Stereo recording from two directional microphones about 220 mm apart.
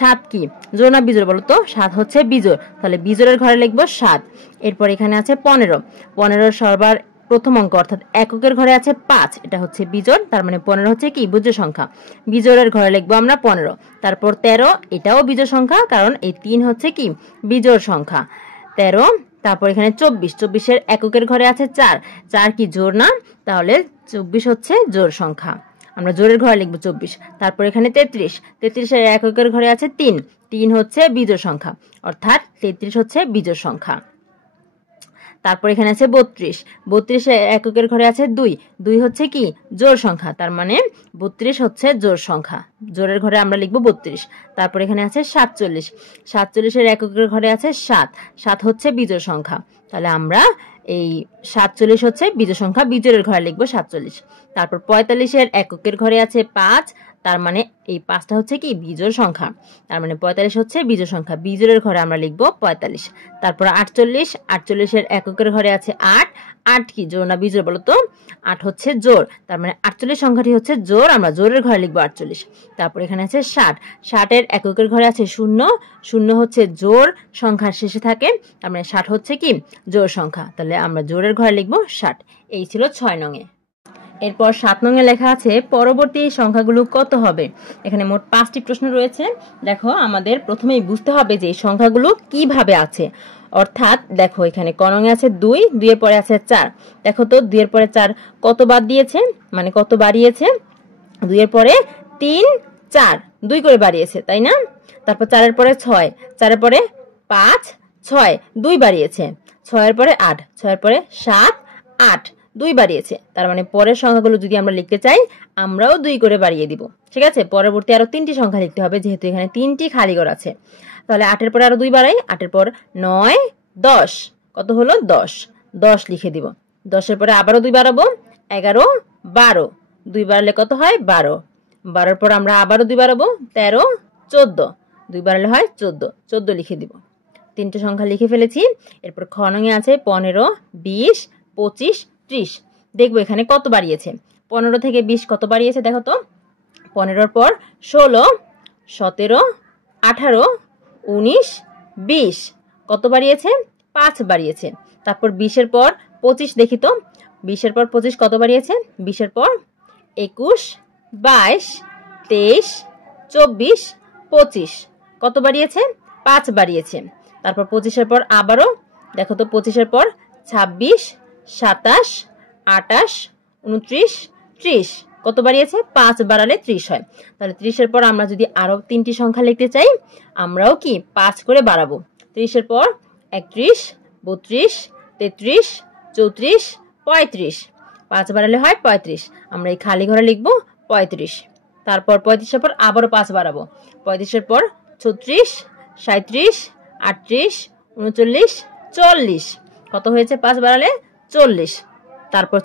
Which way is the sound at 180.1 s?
30° left (ahead or behind).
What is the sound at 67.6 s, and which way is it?
Speech, 35° left (ahead or behind).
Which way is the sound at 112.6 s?
30° left (ahead or behind).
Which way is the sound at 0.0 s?
35° left (ahead or behind).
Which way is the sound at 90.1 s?
25° left (ahead or behind).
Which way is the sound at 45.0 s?
40° left (ahead or behind).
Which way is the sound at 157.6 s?
35° left (ahead or behind).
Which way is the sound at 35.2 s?
40° left (ahead or behind).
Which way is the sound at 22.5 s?
40° left (ahead or behind).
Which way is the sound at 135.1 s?
35° left (ahead or behind).